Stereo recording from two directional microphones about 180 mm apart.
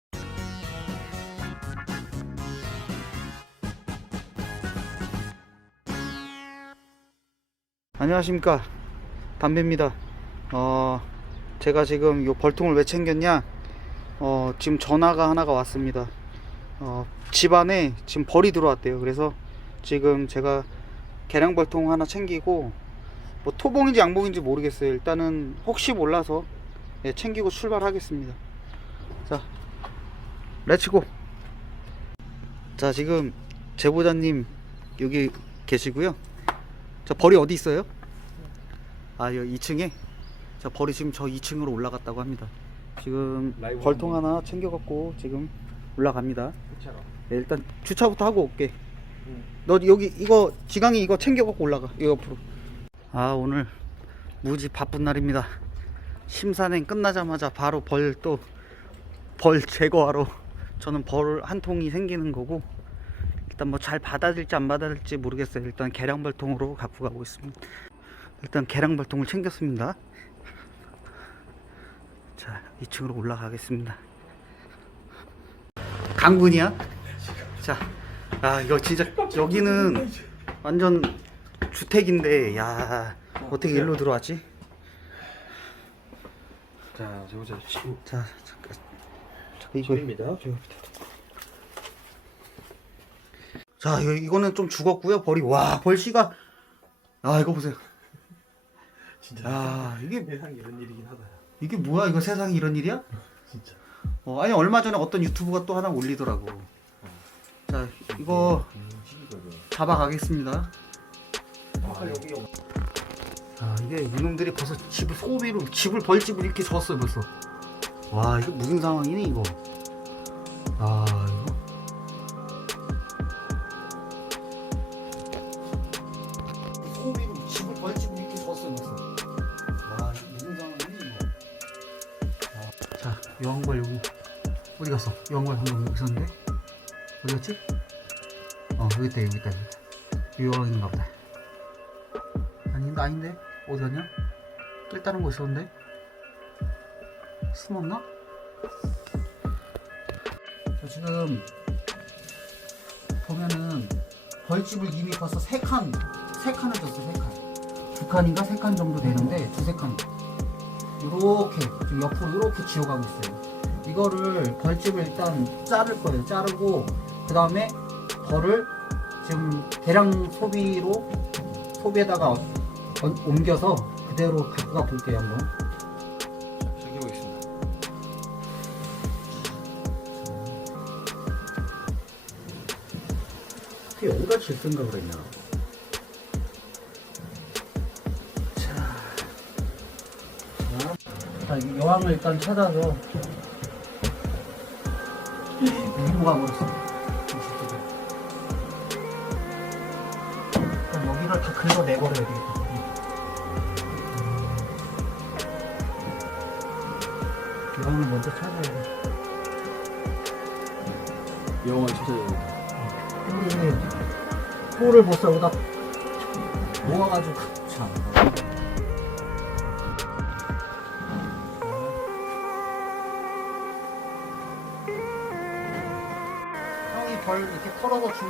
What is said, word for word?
안녕하십니까, 담배입니다. 어, 제가 지금 요 벌통을 왜 챙겼냐, 어, 지금 전화가 하나가 왔습니다. 어, 집안에 지금 벌이 들어왔대요. 그래서 지금 제가 계량 벌통 하나 챙기고, 뭐 토봉인지 양봉인지 모르겠어요. 일단은 혹시 몰라서 예, 챙기고 출발하겠습니다. 자, 렛츠고. 자, 지금 제보자님 여기 계시고요. 자, 벌이 어디 있어요? 아, 여기 이 층에. 자, 벌이 지금 저 이 층으로 올라갔다고 합니다. 지금 벌통 하나 챙겨갖고 지금 올라갑니다. 네, 일단 주차부터 하고 올게. 응. 너 여기 이거 지강이 이거 챙겨갖고 올라가. 이 옆으로. 아, 오늘 무지 바쁜 날입니다. 심산행 끝나자마자 바로 벌 또 벌 제거하러 저는 벌 한 통이 생기는 거고, 일단 뭐 잘 받아들일지 안 받아들일지 모르겠어요. 일단 계량벌통으로 갖고 가고 있습니다. 일단 계량벌통을 챙겼습니다. 자, 이 층으로 올라가겠습니다. 강군이야? 자, 아, 이거 진짜 여기는 완전 주택인데, 야, 어떻게 일로 들어왔지? 자, 저거자. 자, 잠깐. 잠깐 이거. 집입니다. 자, 이거, 이거는 좀 죽었고요. 벌이, 와, 벌씨가, 아, 이거 보세요. 진짜. 아, 이게 세상에 이런 일이긴 하다. 이게 뭐야? 이거 세상에 이런 일이야? 진짜. 어, 아니 얼마 전에 어떤 유튜브가 또 하나 올리더라고. 어. 자, 이거 잡아가겠습니다. 아, 여기. 아, 이게 이놈들이 벌써 집을 소비로 집을 벌집을 이렇게 줬어요 벌써. 와, 이거 무슨 상황이니 이거? 아, 이거. 소비로 집을 벌집을 이렇게 줬어요 벌써. 와, 이거 무슨 상황이니 이거? 아. 자, 여왕벌 여기 어디 갔어? 여왕벌 방금 여기 있었는데 어디 갔지? 어, 여기 있다 여기 있다 여기 있다. 여왕인가 보다. 아닌데 아닌데 어디 갔냐? 뜰다는 거 있었는데 숨었나? 저 지금 보면은 벌집을 이미 벌써 세 칸, 세 칸을 줬어요. 세 칸, 두 칸인가 세 칸 정도 되는데 두세 칸 요렇게 지금 옆으로 요렇게 지어가고 있어요. 이거를 벌집을 일단 자를 거예요. 자르고 그 다음에 벌을 지금 계량 소비로 소비에다가 옮겨서 그대로 갖고 가 볼게요. 한번. 자, 챙겨보겠습니다. 어떻게 여기다 질 생각을 했냐. 자, 자, 이 여왕을 일단 찾아서 위로 가버렸어. 일단 여기를 다 긁어내버려야 되겠다. 여왕을 먼저 찾아야 돼. 여왕을 찾아야 돼. 여기 뿔을 벌써 여기다 모아가지고 참. 형이 벌 이렇게 털어서 주면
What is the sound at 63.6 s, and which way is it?
Speech, 10° left (ahead or behind).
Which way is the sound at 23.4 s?
Centre (ahead or behind).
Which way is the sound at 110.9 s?
Centre (ahead or behind).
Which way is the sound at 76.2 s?
5° left (ahead or behind).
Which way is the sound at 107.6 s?
Centre (ahead or behind).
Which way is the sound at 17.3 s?
Centre (ahead or behind).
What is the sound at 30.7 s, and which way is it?
Speech, 15° left (ahead or behind).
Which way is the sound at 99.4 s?
5° left (ahead or behind).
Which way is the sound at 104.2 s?
Centre (ahead or behind).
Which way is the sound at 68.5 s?
10° left (ahead or behind).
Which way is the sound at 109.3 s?
Centre (ahead or behind).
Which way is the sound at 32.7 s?
5° right (ahead or behind).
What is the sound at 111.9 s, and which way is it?
Music, 15° right (ahead or behind).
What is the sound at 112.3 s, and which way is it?
Speech, 15° right (ahead or behind).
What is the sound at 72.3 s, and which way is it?
Speech, 15° left (ahead or behind).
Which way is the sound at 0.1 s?
Centre (ahead or behind).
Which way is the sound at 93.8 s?
Centre (ahead or behind).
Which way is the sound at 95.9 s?
10° left (ahead or behind).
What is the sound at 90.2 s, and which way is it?
Speech, 35° right (ahead or behind).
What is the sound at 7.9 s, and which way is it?
Speech, 10° right (ahead or behind).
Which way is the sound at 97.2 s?
Centre (ahead or behind).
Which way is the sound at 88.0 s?
20° left (ahead or behind).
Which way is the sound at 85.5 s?
35° left (ahead or behind).